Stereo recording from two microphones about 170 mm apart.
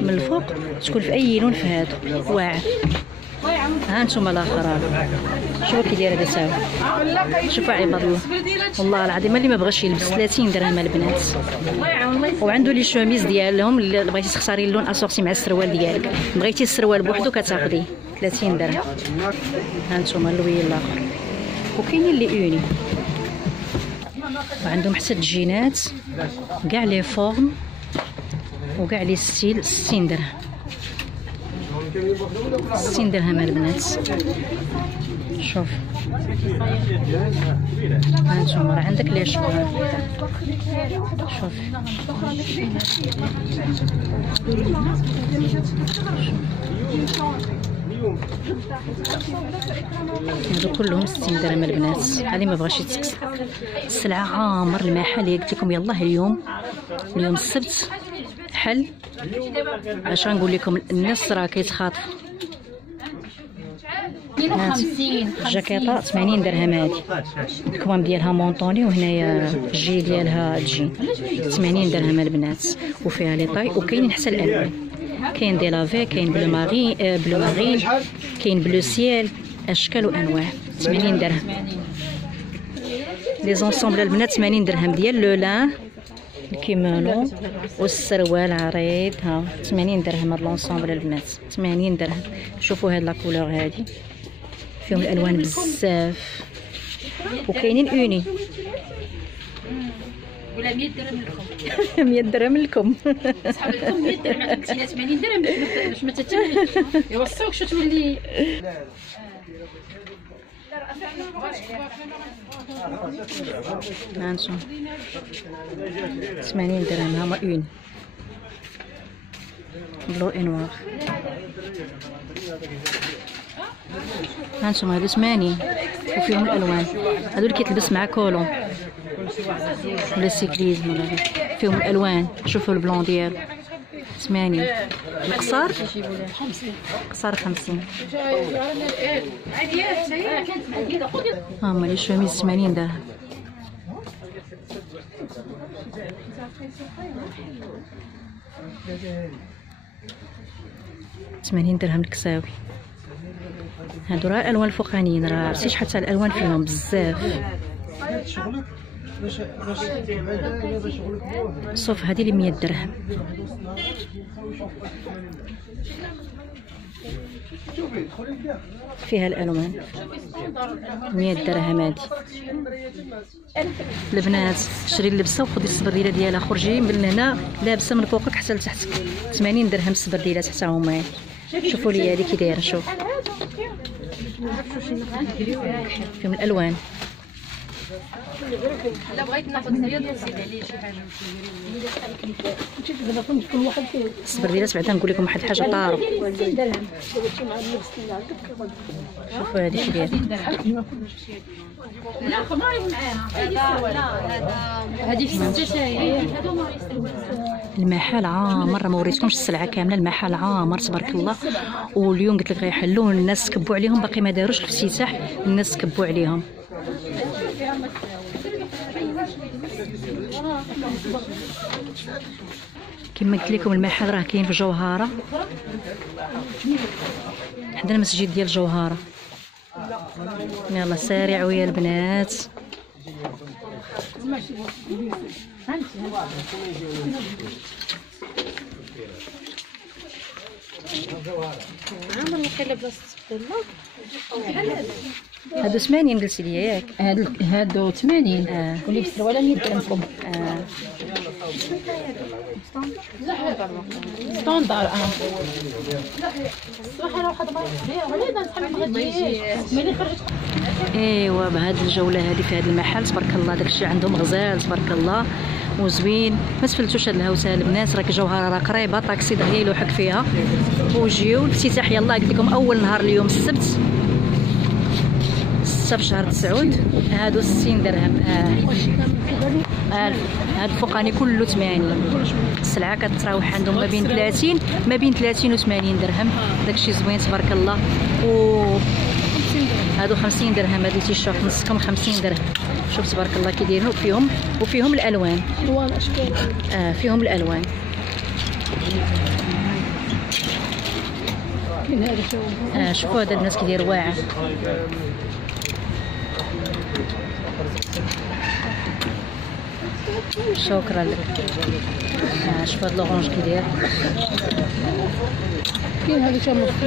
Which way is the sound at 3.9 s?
5° right (ahead or behind).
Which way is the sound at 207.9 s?
5° right (ahead or behind).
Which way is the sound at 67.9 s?
10° right (ahead or behind).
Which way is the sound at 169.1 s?
10° right (ahead or behind).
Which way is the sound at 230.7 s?
5° right (ahead or behind).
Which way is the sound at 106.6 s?
5° right (ahead or behind).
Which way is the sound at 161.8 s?
Centre (ahead or behind).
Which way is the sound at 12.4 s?
10° right (ahead or behind).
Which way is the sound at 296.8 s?
5° right (ahead or behind).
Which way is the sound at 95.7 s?
Centre (ahead or behind).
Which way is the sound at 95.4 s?
30° right (ahead or behind).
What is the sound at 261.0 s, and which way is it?
Speech, centre (ahead or behind).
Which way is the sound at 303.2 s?
5° right (ahead or behind).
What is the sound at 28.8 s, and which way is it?
A woman's voice, 5° right (ahead or behind).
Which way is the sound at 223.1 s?
5° right (ahead or behind).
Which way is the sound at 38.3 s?
5° right (ahead or behind).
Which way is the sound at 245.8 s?
Centre (ahead or behind).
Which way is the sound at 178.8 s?
30° right (ahead or behind).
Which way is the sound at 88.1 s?
5° right (ahead or behind).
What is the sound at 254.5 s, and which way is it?
Speech, centre (ahead or behind).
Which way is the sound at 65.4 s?
5° right (ahead or behind).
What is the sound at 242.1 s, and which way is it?
Speech, 50° right (ahead or behind).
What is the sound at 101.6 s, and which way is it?
Speech, 5° left (ahead or behind).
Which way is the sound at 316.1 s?
60° left (ahead or behind).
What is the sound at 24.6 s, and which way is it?
Speech, centre (ahead or behind).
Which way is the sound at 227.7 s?
Centre (ahead or behind).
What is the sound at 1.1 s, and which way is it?
Speech, centre (ahead or behind).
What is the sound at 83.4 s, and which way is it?
Speech, 10° right (ahead or behind).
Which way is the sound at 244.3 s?
25° right (ahead or behind).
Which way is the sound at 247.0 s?
55° left (ahead or behind).